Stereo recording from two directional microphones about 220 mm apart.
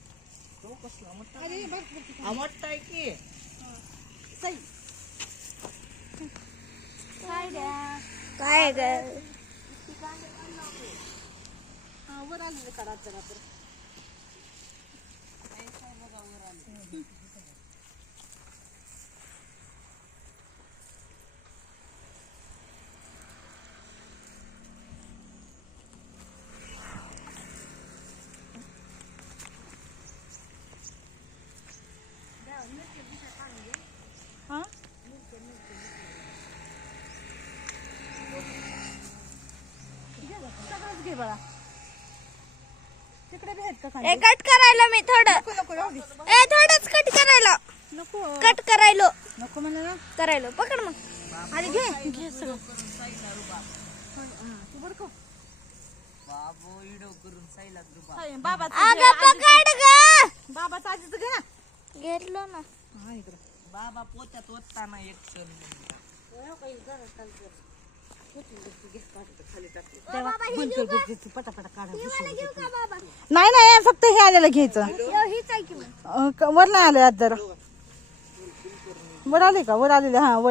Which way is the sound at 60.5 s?
10° left (ahead or behind).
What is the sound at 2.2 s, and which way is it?
Speech, 25° right (ahead or behind).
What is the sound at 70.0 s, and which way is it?
Speech, 5° right (ahead or behind).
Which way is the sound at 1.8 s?
50° right (ahead or behind).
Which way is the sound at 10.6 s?
35° left (ahead or behind).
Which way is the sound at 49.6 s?
15° right (ahead or behind).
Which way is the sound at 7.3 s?
5° right (ahead or behind).